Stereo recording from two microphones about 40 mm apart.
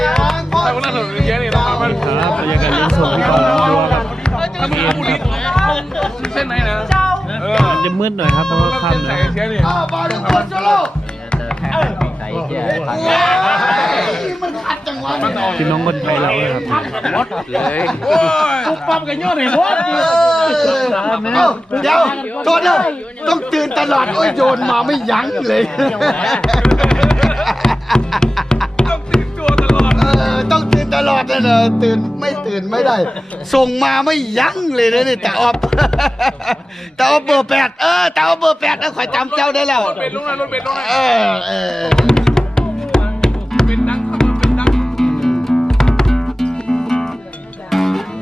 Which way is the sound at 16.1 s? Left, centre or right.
Centre.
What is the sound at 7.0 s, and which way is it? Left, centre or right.
Music, centre.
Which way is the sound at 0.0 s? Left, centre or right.
Centre.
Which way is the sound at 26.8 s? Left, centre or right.
Centre.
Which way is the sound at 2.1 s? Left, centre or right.
Left.